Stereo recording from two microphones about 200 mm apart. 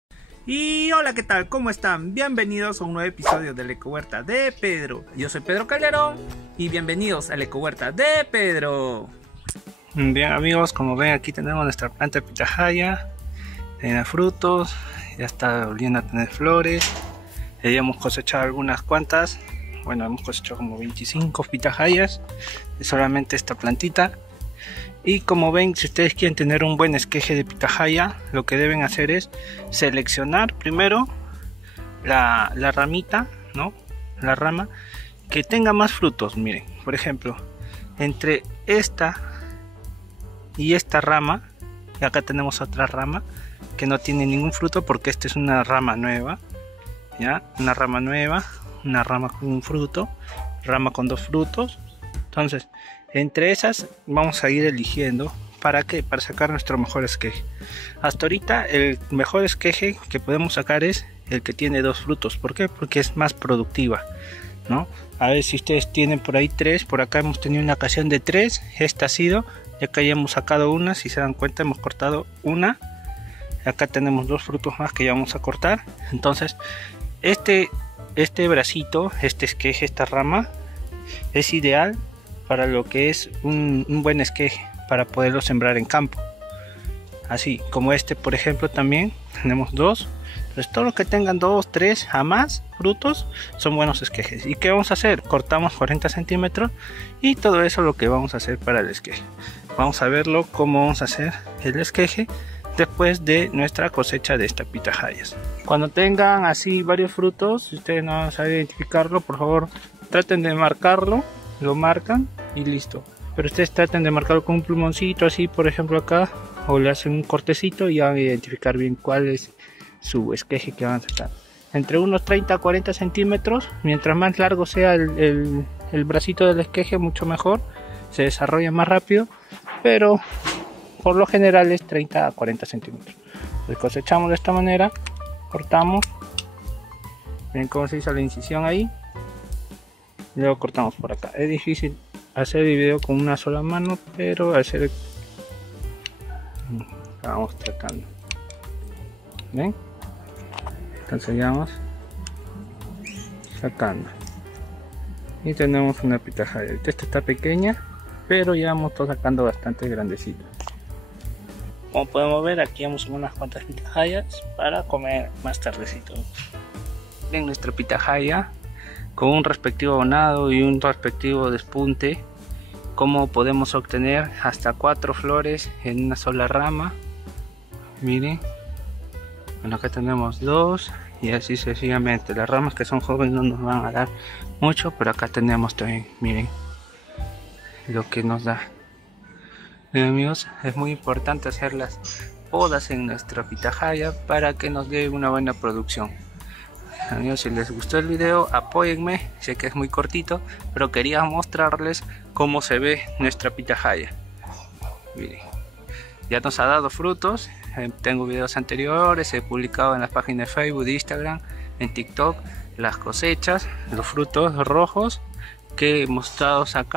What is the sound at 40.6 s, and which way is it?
Speech, 5° left (ahead or behind).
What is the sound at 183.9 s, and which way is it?
Speech, 15° left (ahead or behind).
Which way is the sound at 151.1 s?
15° left (ahead or behind).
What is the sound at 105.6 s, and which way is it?
Speech, 10° right (ahead or behind).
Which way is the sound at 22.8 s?
10° left (ahead or behind).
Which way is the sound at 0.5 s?
10° right (ahead or behind).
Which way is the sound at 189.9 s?
10° left (ahead or behind).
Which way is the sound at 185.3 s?
15° left (ahead or behind).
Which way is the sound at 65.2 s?
35° left (ahead or behind).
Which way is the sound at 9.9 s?
Centre (ahead or behind).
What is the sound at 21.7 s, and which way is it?
Speech, 20° left (ahead or behind).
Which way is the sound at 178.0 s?
15° right (ahead or behind).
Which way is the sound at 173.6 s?
10° right (ahead or behind).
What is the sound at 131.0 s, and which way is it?
Speech, centre (ahead or behind).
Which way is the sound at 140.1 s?
Centre (ahead or behind).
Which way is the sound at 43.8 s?
5° left (ahead or behind).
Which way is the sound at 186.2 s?
Centre (ahead or behind).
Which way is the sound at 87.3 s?
10° left (ahead or behind).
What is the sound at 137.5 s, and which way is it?
Speech, 5° left (ahead or behind).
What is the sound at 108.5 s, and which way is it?
Speech, 15° right (ahead or behind).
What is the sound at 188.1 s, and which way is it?
Speech, 15° left (ahead or behind).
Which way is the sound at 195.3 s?
Centre (ahead or behind).